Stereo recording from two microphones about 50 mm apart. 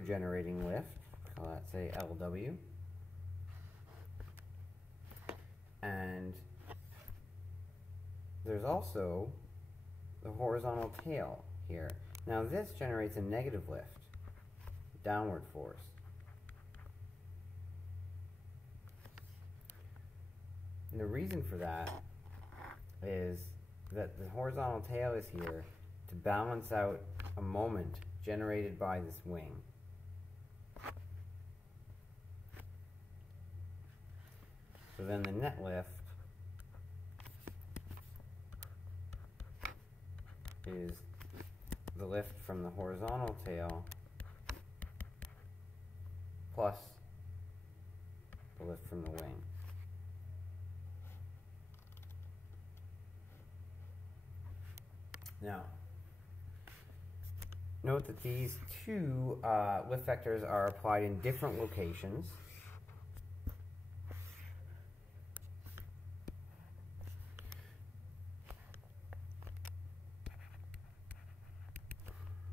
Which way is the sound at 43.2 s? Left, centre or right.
Left.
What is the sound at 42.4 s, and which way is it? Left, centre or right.
Speech, centre.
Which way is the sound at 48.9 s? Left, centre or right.
Centre.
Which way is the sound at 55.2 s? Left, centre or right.
Centre.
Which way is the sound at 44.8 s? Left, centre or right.
Left.